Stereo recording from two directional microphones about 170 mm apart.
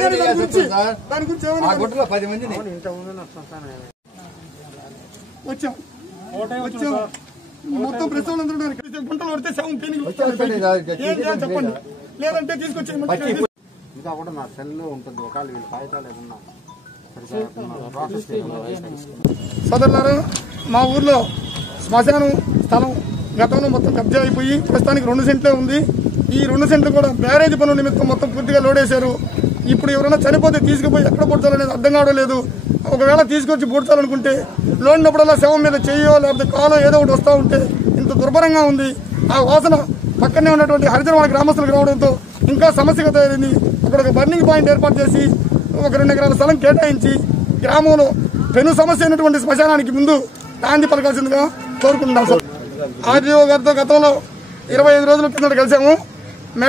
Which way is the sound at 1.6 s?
40° right (ahead or behind).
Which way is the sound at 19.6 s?
Centre (ahead or behind).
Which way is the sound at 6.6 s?
Centre (ahead or behind).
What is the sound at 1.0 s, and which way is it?
Speech, 20° right (ahead or behind).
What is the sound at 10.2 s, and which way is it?
Speech, 30° right (ahead or behind).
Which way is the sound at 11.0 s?
10° right (ahead or behind).